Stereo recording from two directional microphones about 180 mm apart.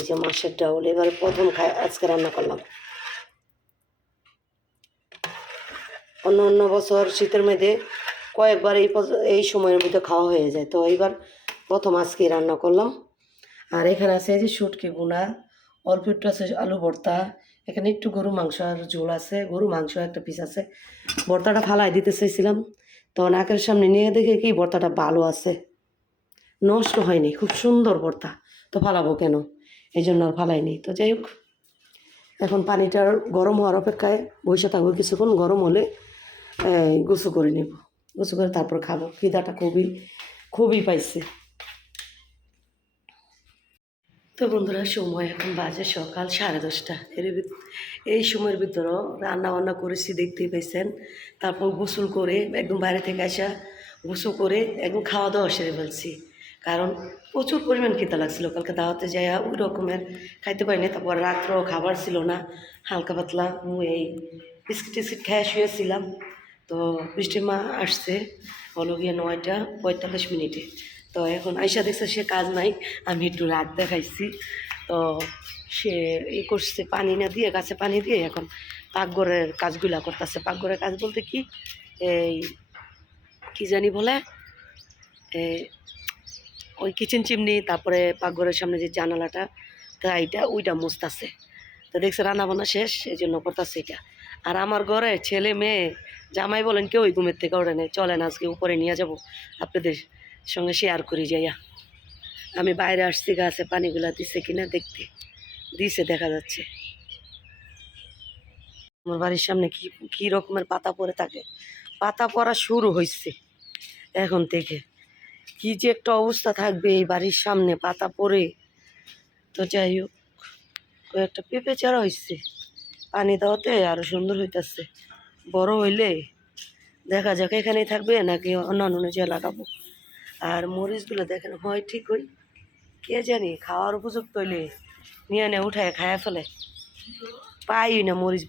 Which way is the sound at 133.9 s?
15° left (ahead or behind).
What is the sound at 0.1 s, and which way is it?
Speech, centre (ahead or behind).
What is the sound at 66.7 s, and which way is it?
Speech, centre (ahead or behind).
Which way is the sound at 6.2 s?
5° right (ahead or behind).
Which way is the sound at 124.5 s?
10° left (ahead or behind).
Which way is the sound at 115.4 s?
10° right (ahead or behind).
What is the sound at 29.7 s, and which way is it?
Speech, centre (ahead or behind).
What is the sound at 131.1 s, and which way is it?
Speech, 25° left (ahead or behind).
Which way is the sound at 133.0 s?
Centre (ahead or behind).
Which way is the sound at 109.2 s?
10° right (ahead or behind).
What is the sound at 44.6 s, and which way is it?
Speech, 5° right (ahead or behind).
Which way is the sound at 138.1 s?
10° left (ahead or behind).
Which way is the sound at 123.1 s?
Centre (ahead or behind).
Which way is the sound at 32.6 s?
15° left (ahead or behind).